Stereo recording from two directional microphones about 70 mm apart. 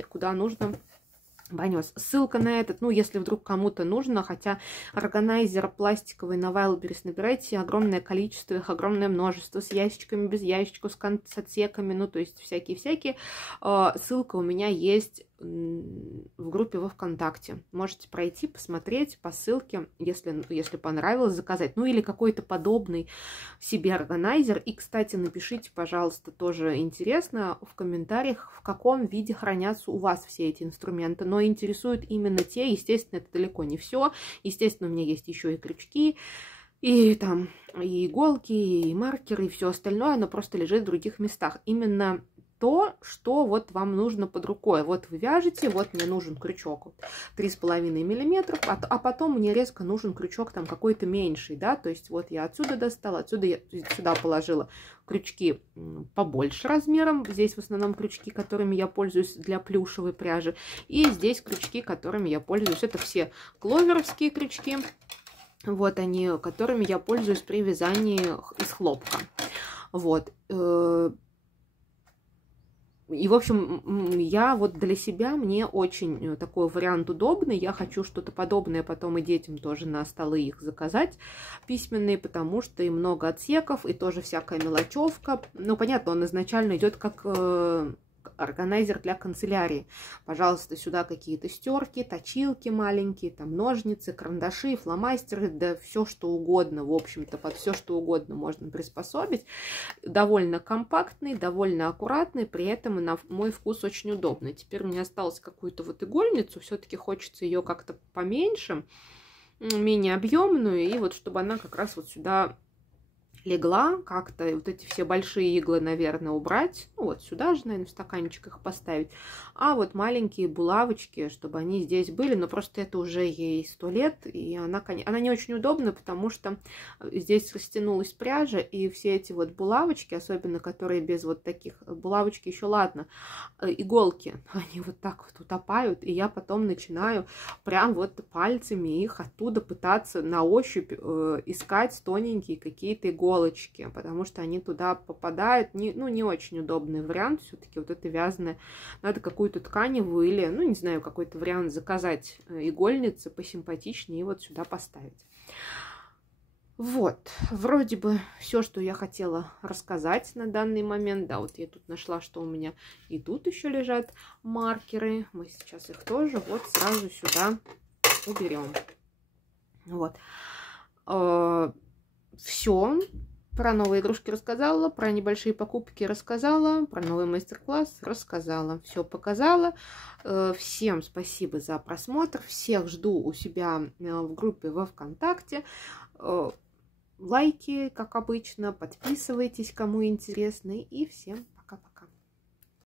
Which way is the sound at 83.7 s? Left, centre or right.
Right.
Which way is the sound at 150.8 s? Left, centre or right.
Right.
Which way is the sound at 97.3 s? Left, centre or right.
Right.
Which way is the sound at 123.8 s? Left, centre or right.
Right.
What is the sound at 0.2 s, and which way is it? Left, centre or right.
Speech, right.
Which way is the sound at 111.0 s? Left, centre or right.
Right.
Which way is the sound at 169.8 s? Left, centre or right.
Right.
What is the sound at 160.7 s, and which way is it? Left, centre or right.
Speech, centre.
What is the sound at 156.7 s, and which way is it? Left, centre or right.
Speech, centre.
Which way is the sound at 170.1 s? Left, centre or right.
Right.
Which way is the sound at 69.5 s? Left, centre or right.
Right.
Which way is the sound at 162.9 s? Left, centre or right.
Centre.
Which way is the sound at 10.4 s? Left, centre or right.
Right.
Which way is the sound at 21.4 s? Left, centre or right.
Right.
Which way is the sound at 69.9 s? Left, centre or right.
Right.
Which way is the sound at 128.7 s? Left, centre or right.
Right.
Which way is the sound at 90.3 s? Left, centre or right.
Right.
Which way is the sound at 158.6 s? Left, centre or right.
Right.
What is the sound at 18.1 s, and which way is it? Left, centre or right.
Speech, right.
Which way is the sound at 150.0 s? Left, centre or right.
Right.